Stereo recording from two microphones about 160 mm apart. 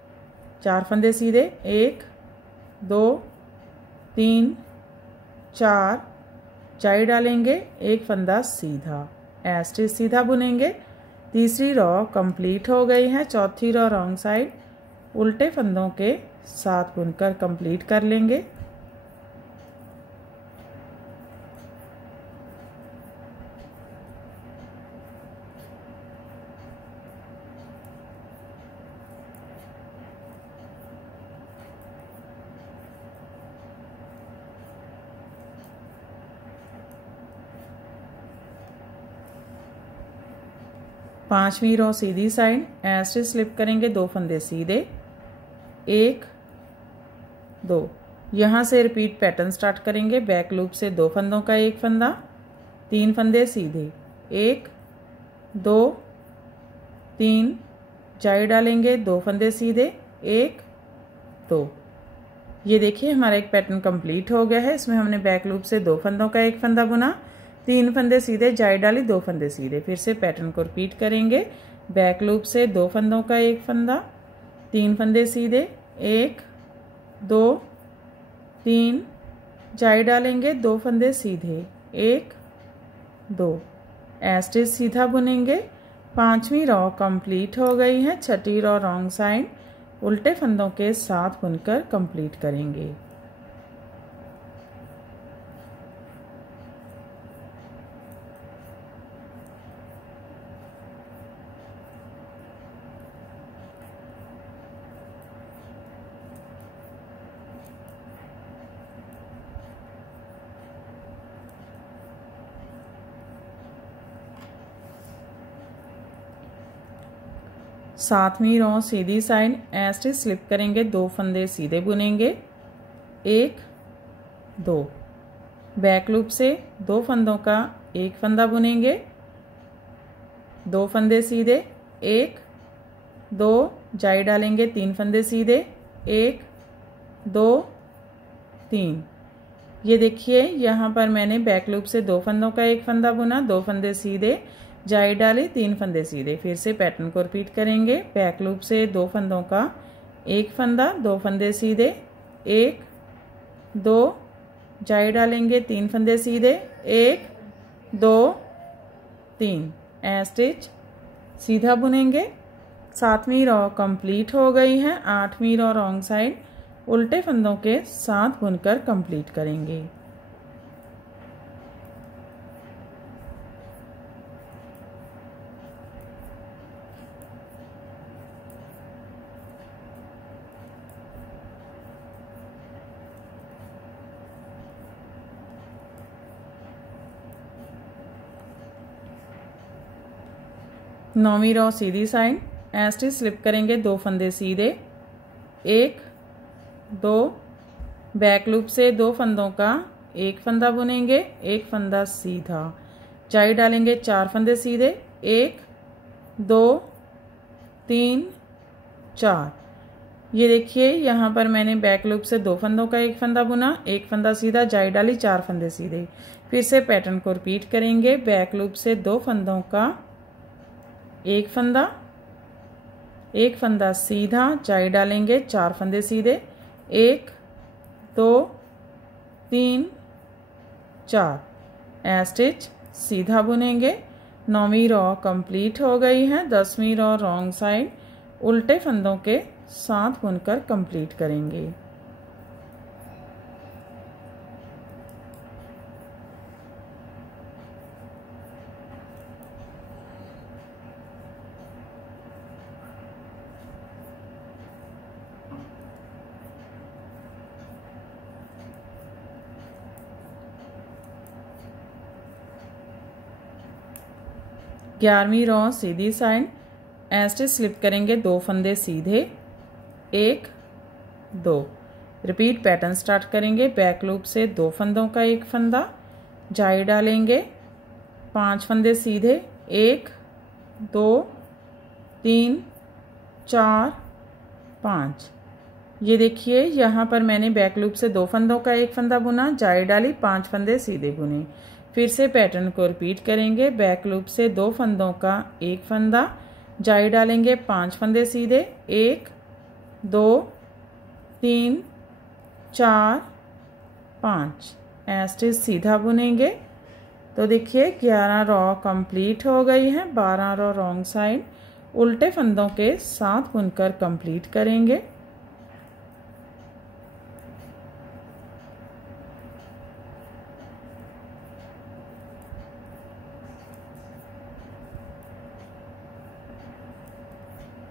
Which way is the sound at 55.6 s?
25° right (ahead or behind).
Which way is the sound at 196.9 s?
30° right (ahead or behind).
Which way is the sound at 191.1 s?
30° right (ahead or behind).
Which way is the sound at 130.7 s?
30° right (ahead or behind).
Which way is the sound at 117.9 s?
25° right (ahead or behind).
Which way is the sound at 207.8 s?
25° right (ahead or behind).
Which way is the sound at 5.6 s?
25° right (ahead or behind).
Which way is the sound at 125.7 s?
25° right (ahead or behind).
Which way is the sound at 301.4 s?
30° right (ahead or behind).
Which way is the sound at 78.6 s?
25° right (ahead or behind).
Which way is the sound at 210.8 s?
25° right (ahead or behind).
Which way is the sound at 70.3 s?
25° right (ahead or behind).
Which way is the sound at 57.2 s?
25° right (ahead or behind).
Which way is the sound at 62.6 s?
25° right (ahead or behind).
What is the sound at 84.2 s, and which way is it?
A woman's voice, 25° right (ahead or behind).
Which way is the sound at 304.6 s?
25° right (ahead or behind).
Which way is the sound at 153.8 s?
30° right (ahead or behind).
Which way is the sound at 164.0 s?
25° right (ahead or behind).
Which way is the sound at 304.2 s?
25° right (ahead or behind).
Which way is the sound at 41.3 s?
25° right (ahead or behind).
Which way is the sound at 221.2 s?
30° right (ahead or behind).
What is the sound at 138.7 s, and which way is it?
A woman's voice, 25° right (ahead or behind).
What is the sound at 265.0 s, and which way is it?
A woman's voice, 25° right (ahead or behind).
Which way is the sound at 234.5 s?
25° right (ahead or behind).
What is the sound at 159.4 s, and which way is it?
A woman's voice, 25° right (ahead or behind).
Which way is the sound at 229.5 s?
30° right (ahead or behind).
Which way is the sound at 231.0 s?
25° right (ahead or behind).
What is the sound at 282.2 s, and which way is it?
A woman's voice, 25° right (ahead or behind).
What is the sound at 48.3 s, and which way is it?
A woman's voice, 25° right (ahead or behind).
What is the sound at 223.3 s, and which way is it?
Speech, 30° right (ahead or behind).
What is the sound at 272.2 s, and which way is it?
A woman's voice, 25° right (ahead or behind).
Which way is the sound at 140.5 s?
25° right (ahead or behind).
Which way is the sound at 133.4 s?
30° right (ahead or behind).